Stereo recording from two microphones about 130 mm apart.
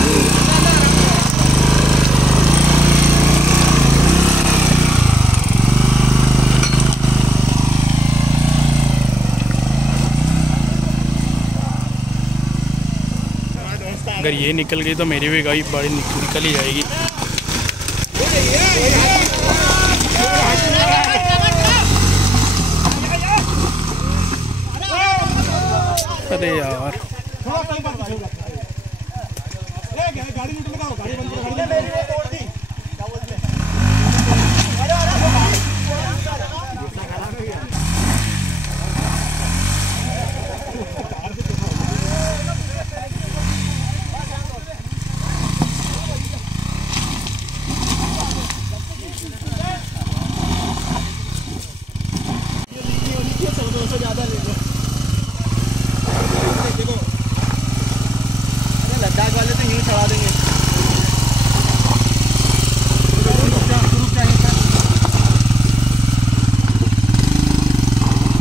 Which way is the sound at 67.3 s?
35° right (ahead or behind).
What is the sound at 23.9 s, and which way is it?
Motorcycle, 45° right (ahead or behind).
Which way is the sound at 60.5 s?
20° right (ahead or behind).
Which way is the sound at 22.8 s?
50° right (ahead or behind).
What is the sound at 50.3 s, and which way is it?
Vehicle, 50° right (ahead or behind).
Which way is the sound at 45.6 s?
30° right (ahead or behind).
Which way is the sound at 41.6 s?
25° right (ahead or behind).